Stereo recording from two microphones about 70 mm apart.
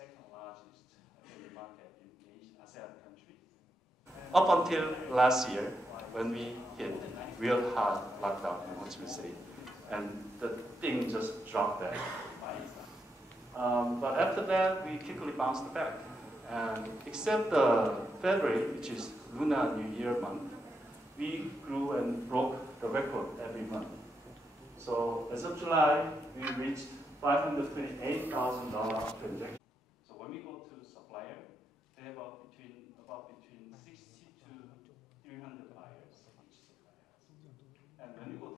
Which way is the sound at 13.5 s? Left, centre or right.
Right.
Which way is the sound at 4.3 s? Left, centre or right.
Centre.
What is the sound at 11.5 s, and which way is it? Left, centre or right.
Speech, centre.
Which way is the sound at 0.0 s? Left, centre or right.
Centre.